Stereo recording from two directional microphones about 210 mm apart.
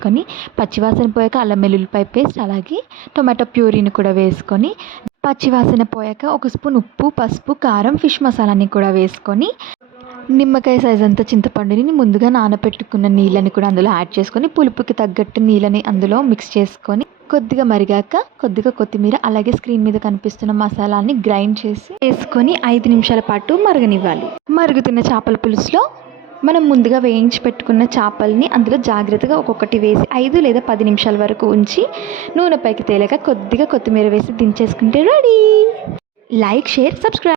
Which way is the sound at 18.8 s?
35° right (ahead or behind).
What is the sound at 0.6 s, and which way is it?
A woman's voice, 40° right (ahead or behind).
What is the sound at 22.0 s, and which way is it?
A woman's voice, 45° right (ahead or behind).